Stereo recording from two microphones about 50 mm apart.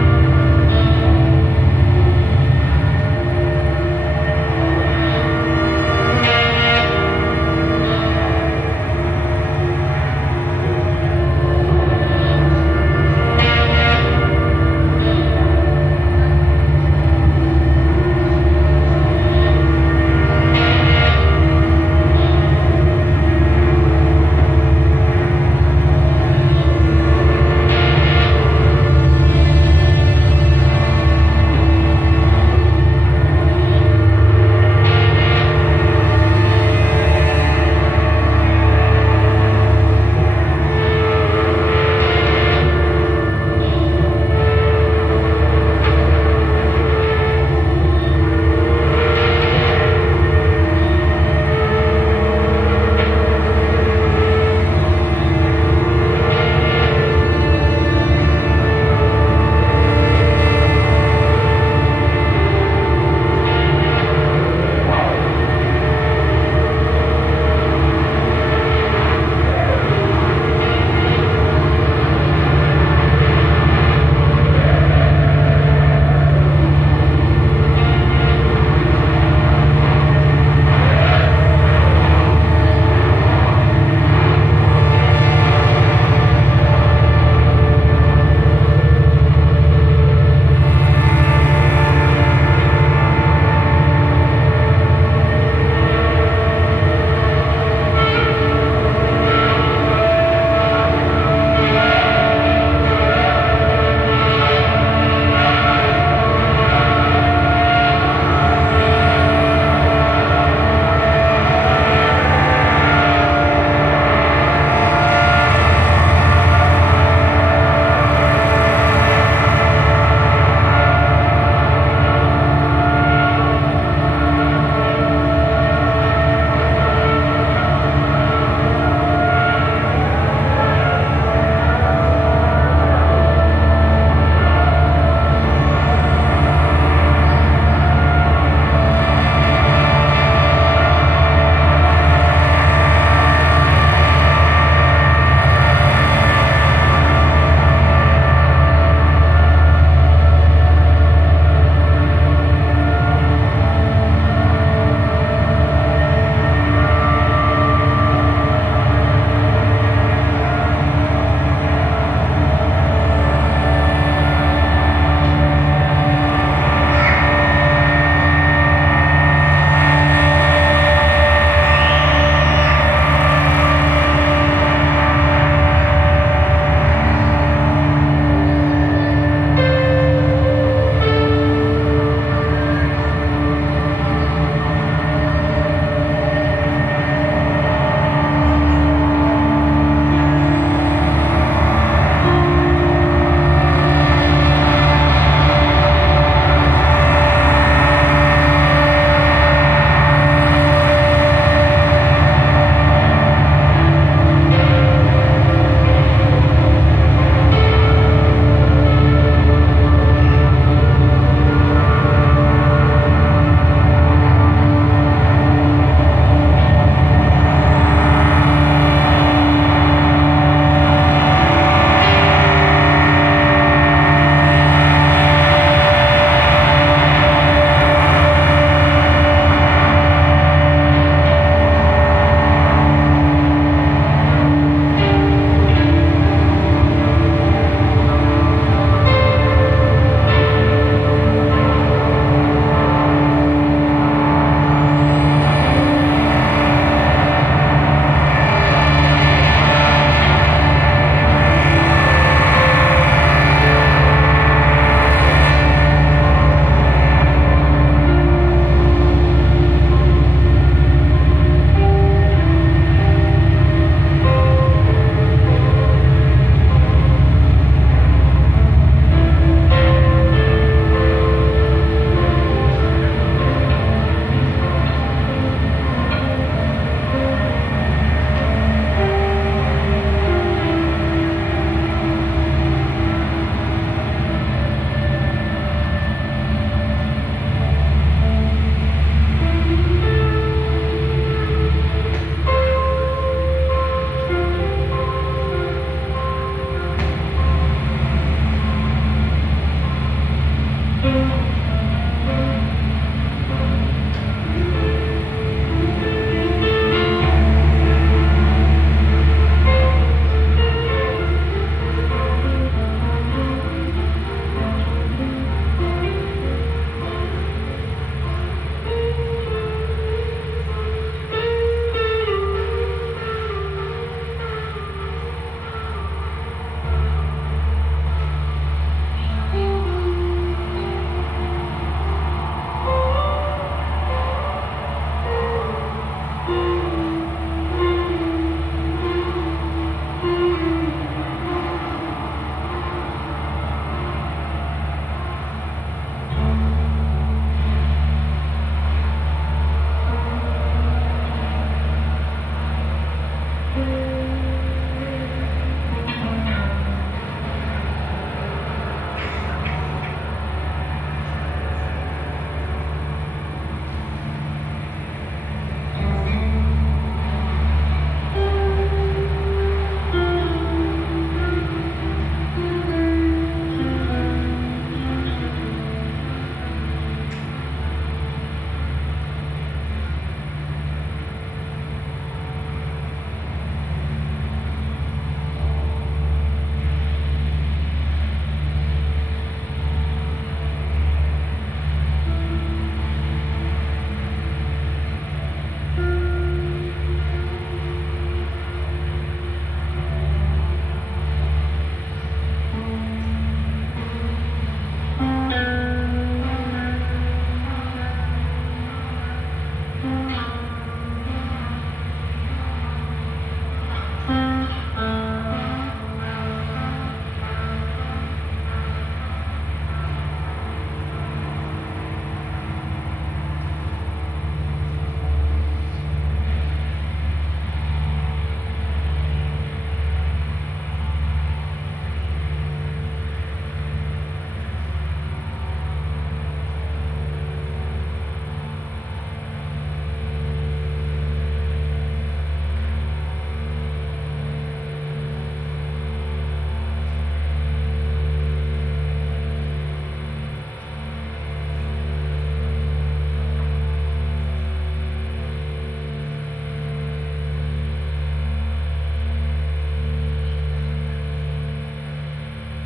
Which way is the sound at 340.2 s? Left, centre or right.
Left.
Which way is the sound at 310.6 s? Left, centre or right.
Left.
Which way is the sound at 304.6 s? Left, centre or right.
Left.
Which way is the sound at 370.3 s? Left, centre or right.
Left.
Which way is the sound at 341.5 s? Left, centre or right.
Left.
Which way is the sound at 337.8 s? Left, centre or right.
Left.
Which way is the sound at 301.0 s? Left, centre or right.
Left.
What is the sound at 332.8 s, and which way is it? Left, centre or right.
Music, left.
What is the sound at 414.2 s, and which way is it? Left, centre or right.
Music, left.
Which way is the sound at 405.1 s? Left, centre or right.
Left.